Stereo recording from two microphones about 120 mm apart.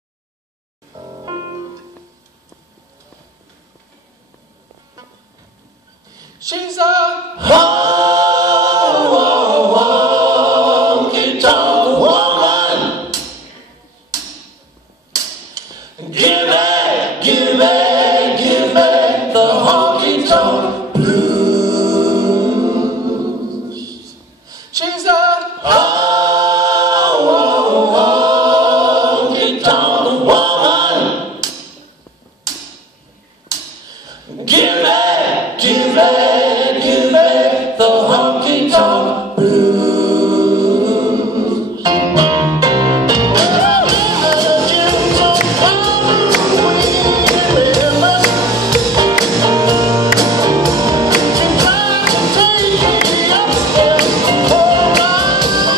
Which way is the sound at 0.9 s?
35° right (ahead or behind).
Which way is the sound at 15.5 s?
30° right (ahead or behind).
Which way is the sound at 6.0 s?
30° right (ahead or behind).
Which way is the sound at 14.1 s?
30° right (ahead or behind).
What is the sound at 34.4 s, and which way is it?
Music, 30° right (ahead or behind).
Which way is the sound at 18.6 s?
30° right (ahead or behind).